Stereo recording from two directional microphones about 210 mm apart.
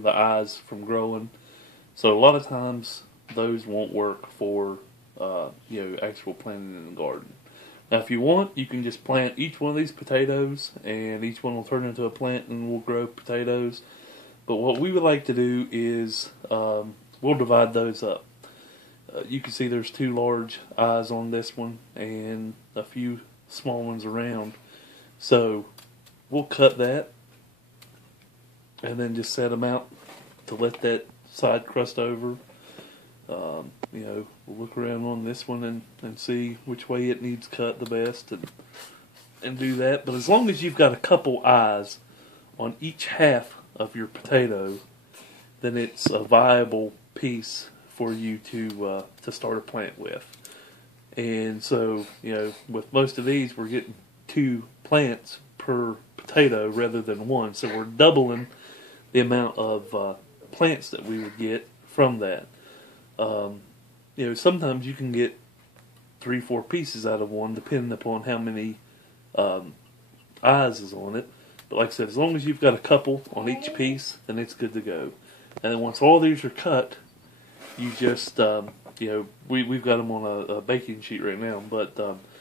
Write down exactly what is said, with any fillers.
the eyes from growing. So a lot of times those won't work for uh, you know, actual planting in the garden. Now if you want, you can just plant each one of these potatoes and each one will turn into a plant and will grow potatoes. But what we would like to do is um, we'll divide those up. Uh, you can see there's two large eyes on this one and a few small ones around. So we'll cut that and then just set them out to let that side crust over. Um, you know, we'll look around on this one and, and see which way it needs cut the best and, and do that. But as long as you've got a couple eyes on each half of your potato, then it's a viable piece for you to uh, to start a plant with. And so, you know, with most of these, we're getting two plants per potato rather than one. So we're doubling the amount of uh, plants that we would get from that. Um, you know, sometimes you can get three, four pieces out of one, depending upon how many um, eyes is on it. But like I said, as long as you've got a couple on each piece, then it's good to go. And then once all these are cut, you just, um, you know, we, we've got them on a, a baking sheet right now, but um,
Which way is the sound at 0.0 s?
45° left (ahead or behind).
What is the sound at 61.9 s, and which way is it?
Speech, 40° left (ahead or behind).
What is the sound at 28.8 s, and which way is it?
Speech, 40° left (ahead or behind).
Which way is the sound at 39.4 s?
45° left (ahead or behind).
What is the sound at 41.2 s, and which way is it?
Speech, 40° left (ahead or behind).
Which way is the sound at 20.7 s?
40° left (ahead or behind).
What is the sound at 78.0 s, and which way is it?
Speech, 40° left (ahead or behind).